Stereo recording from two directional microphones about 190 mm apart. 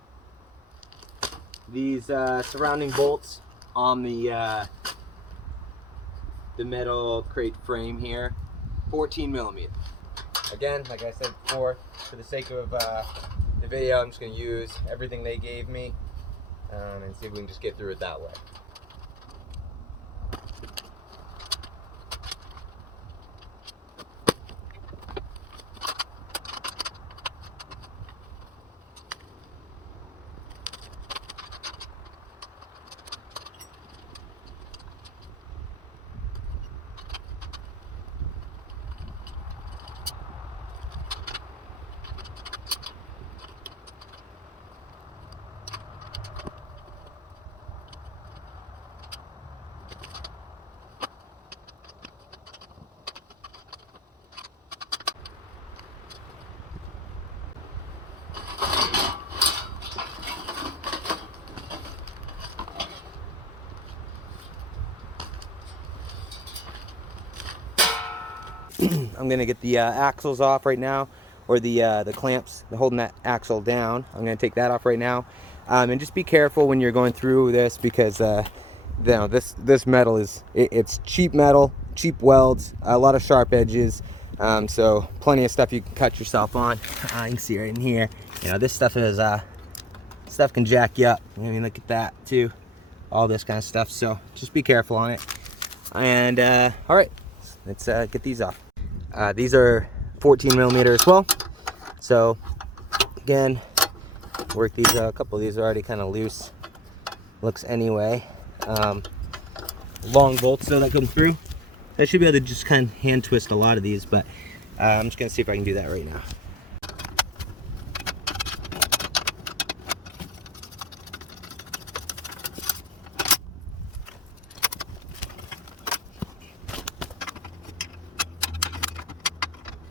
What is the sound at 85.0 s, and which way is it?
Speech, 45° right (ahead or behind).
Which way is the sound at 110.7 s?
50° right (ahead or behind).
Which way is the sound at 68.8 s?
15° right (ahead or behind).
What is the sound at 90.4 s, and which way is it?
Speech, 15° right (ahead or behind).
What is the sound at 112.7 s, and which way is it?
Speech, 45° right (ahead or behind).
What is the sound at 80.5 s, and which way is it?
Speech, 30° right (ahead or behind).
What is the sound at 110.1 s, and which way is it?
Speech, 25° right (ahead or behind).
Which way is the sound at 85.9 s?
25° right (ahead or behind).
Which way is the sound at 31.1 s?
50° right (ahead or behind).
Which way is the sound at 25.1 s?
50° right (ahead or behind).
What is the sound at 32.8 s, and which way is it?
Vehicle, 55° right (ahead or behind).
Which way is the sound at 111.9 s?
65° right (ahead or behind).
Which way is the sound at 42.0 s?
55° right (ahead or behind).